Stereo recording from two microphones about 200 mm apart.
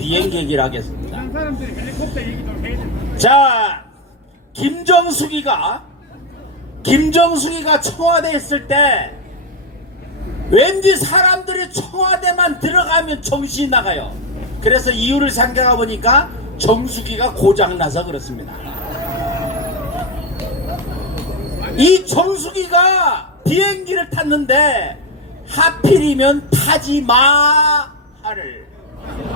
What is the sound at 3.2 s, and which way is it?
A man's voice, 30° left (ahead or behind).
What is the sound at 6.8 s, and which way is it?
A man's voice, 30° left (ahead or behind).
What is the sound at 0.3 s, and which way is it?
A man's voice, 30° left (ahead or behind).